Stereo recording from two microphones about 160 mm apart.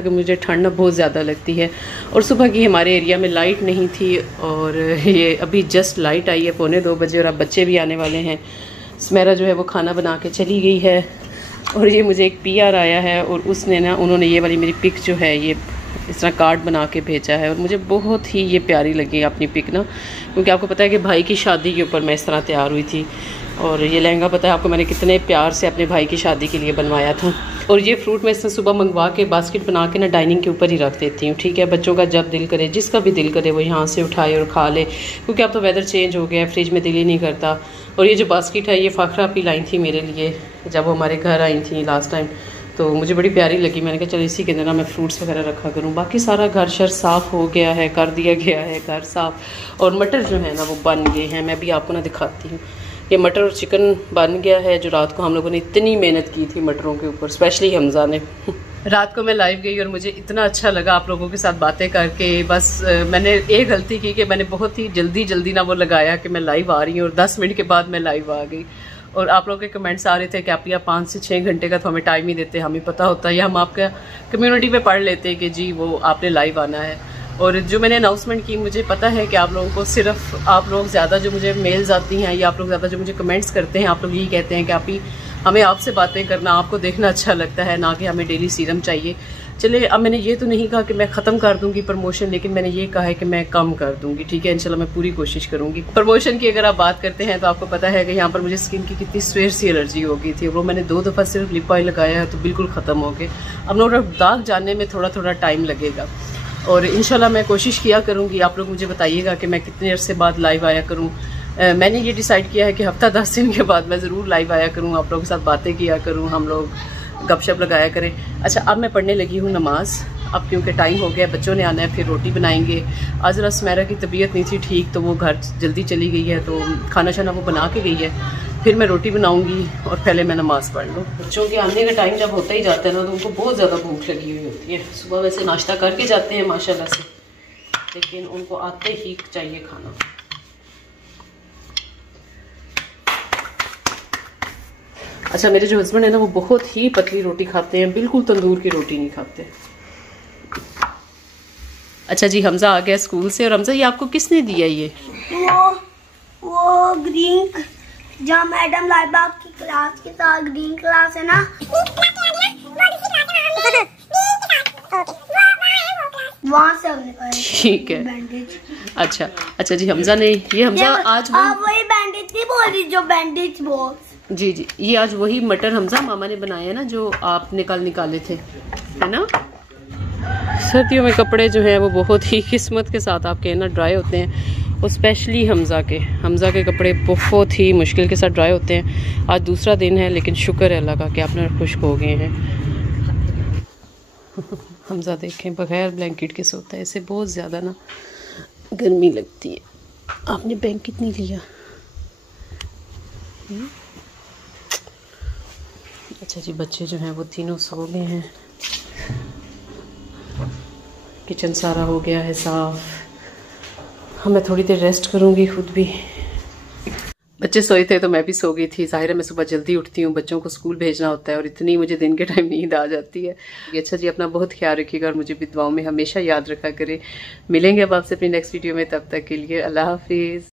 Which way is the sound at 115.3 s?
10° left (ahead or behind).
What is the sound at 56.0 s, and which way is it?
A woman's voice, 15° left (ahead or behind).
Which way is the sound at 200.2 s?
5° left (ahead or behind).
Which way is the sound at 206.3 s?
5° right (ahead or behind).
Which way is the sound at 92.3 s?
5° left (ahead or behind).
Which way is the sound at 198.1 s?
25° right (ahead or behind).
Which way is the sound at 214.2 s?
15° right (ahead or behind).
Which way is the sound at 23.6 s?
5° left (ahead or behind).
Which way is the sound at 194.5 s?
Centre (ahead or behind).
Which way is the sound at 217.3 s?
5° left (ahead or behind).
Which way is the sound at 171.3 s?
5° right (ahead or behind).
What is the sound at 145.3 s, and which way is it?
Speech, 20° right (ahead or behind).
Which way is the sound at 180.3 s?
10° right (ahead or behind).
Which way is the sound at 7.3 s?
5° left (ahead or behind).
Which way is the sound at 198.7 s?
10° right (ahead or behind).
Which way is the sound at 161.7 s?
5° left (ahead or behind).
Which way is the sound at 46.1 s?
Centre (ahead or behind).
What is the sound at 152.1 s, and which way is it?
A woman's voice, centre (ahead or behind).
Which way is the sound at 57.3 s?
5° left (ahead or behind).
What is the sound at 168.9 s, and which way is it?
Speech, centre (ahead or behind).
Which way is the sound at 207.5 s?
10° right (ahead or behind).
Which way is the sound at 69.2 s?
5° left (ahead or behind).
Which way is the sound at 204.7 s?
5° left (ahead or behind).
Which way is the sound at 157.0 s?
10° left (ahead or behind).